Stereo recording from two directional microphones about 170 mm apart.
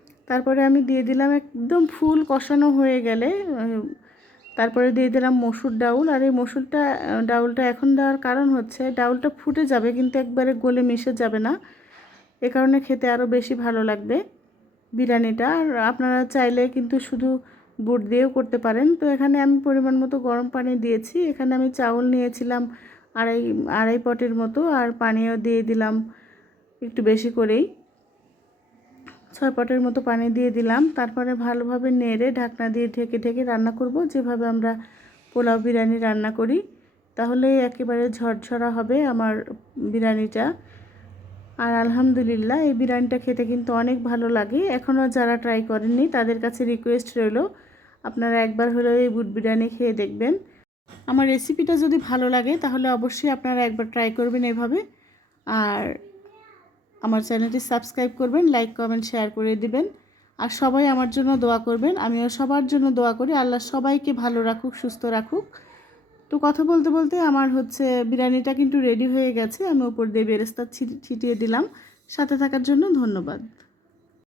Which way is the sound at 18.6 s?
10° left (ahead or behind).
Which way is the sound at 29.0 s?
15° left (ahead or behind).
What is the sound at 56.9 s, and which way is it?
Speech, 15° left (ahead or behind).